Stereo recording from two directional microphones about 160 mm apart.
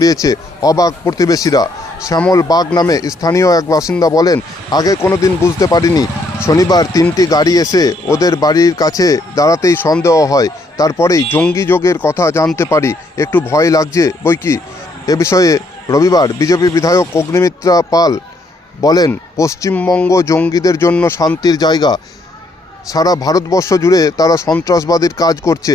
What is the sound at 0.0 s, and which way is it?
Speech, 20° left (ahead or behind).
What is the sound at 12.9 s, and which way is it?
A man's voice, 15° left (ahead or behind).